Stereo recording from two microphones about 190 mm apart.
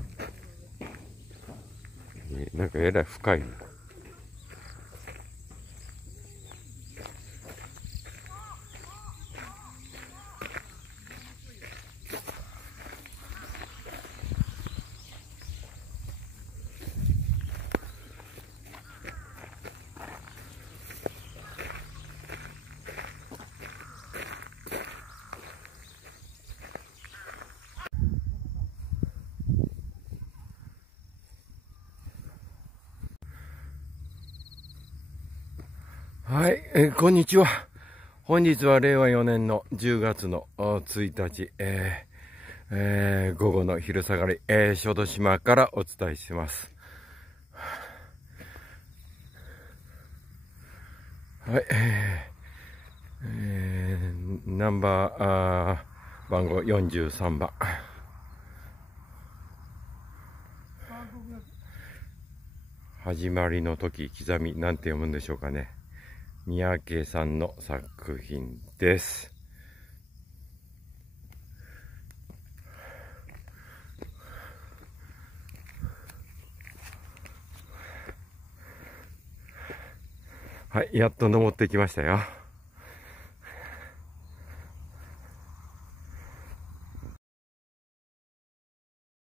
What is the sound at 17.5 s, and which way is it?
Walk, 65° right (ahead or behind).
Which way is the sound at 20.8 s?
65° right (ahead or behind).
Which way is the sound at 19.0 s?
65° right (ahead or behind).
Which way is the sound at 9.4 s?
65° right (ahead or behind).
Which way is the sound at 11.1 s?
65° right (ahead or behind).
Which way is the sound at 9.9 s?
65° right (ahead or behind).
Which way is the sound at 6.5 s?
65° right (ahead or behind).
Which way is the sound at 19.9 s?
10° right (ahead or behind).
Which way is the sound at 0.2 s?
60° right (ahead or behind).